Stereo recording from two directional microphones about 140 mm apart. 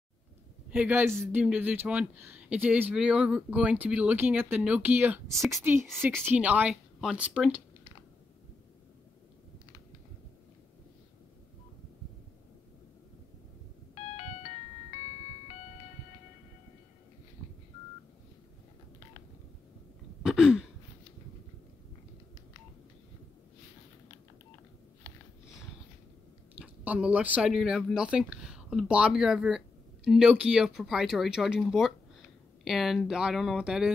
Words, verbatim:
Hey guys, it's Deem Desert one. In today's video, we're going to be looking at the Nokia sixty sixteen i on Sprint. On the left side, you're gonna have nothing. On the bottom, you have your Nokia proprietary charging port, and I don't know what that is.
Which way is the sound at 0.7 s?
10° right (ahead or behind).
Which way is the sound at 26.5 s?
10° right (ahead or behind).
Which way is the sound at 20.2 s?
5° right (ahead or behind).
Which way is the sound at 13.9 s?
50° left (ahead or behind).